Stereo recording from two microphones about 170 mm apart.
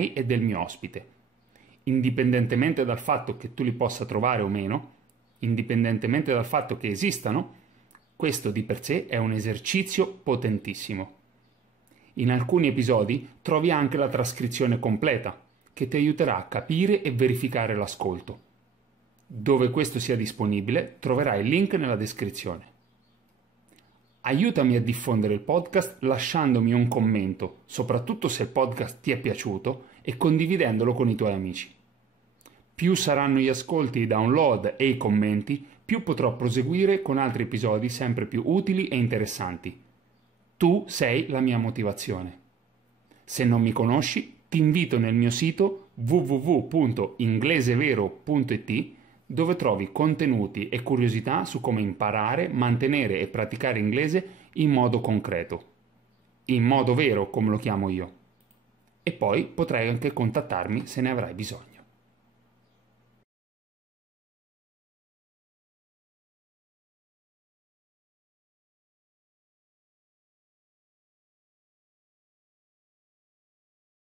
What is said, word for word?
e del mio ospite. Indipendentemente dal fatto che tu li possa trovare o meno, indipendentemente dal fatto che esistano, questo di per sé è un esercizio potentissimo. In alcuni episodi trovi anche la trascrizione completa, che ti aiuterà a capire e verificare l'ascolto. Dove questo sia disponibile, troverai il link nella descrizione. Aiutami a diffondere il podcast lasciandomi un commento, soprattutto se il podcast ti è piaciuto, e condividendolo con i tuoi amici. Più saranno gli ascolti, i download e i commenti, più potrò proseguire con altri episodi sempre più utili e interessanti. Tu sei la mia motivazione. Se non mi conosci, ti invito nel mio sito w w w punto inglesevero punto i t dove trovi contenuti e curiosità su come imparare, mantenere e praticare inglese in modo concreto. In modo vero, come lo chiamo io. E poi potrai anche contattarmi se ne avrai bisogno.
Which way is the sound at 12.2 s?
50° right (ahead or behind).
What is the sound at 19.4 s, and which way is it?
Speech, 50° right (ahead or behind).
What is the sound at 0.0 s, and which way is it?
Speech, 50° right (ahead or behind).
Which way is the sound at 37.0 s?
50° right (ahead or behind).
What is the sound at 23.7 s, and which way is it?
Speech, 45° right (ahead or behind).